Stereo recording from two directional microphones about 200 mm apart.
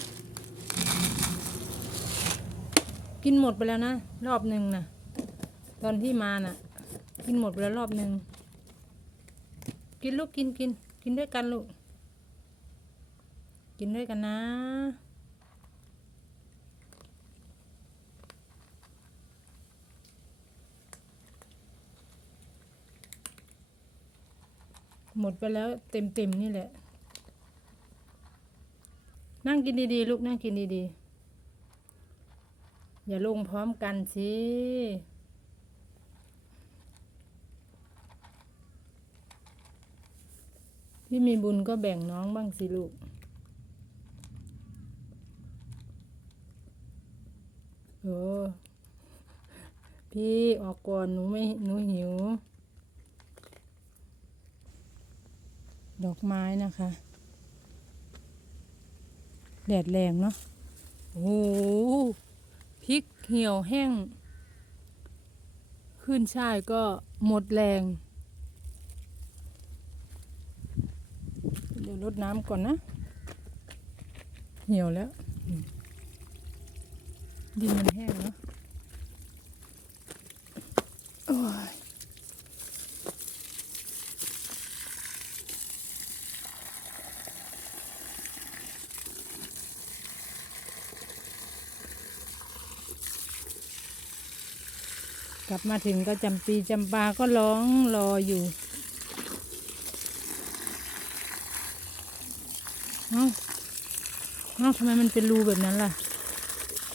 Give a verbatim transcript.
กินหมดไปแล้วนะรอบหนึ่งนะตอนที่มาน่ะกินหมดไปแล้วรอบหนึ่งกินลูกกินกินกินด้วยกันลูกกินด้วยกันนะหมดไปแล้วเต็มเต็มนี่แหละนั่งกินดีๆลูกนั่งกินดีๆอย่าลงพร้อมกันสิพี่มีบุญก็แบ่งน้องบ้างสิลูกโอ้พี่ออกก่อนหนูไม่หนูหิวดอกไม้นะคะแดดแรงเนาะโอ้พริกเหี่ยวแห้งขึ้นช่ายก็หมดแรงเดี๋ยวรดน้ำก่อนนะเหี่ยวแล้วดินมันแห้งเนาะโอ้ยกลับมาถึงก็จำปีจำปาก็ร้องรออยู่เอ้าเอ้าทำไมมันเป็นรูแบบนั้นล่ะ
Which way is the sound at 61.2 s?
Centre (ahead or behind).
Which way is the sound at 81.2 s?
15° left (ahead or behind).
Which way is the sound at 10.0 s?
Centre (ahead or behind).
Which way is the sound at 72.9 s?
20° right (ahead or behind).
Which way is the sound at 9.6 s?
Centre (ahead or behind).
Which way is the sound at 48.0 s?
10° right (ahead or behind).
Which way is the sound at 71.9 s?
5° right (ahead or behind).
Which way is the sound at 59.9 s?
10° left (ahead or behind).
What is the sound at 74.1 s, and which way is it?
Walk, centre (ahead or behind).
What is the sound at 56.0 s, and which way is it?
Speech, 15° right (ahead or behind).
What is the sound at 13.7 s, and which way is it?
Speech, centre (ahead or behind).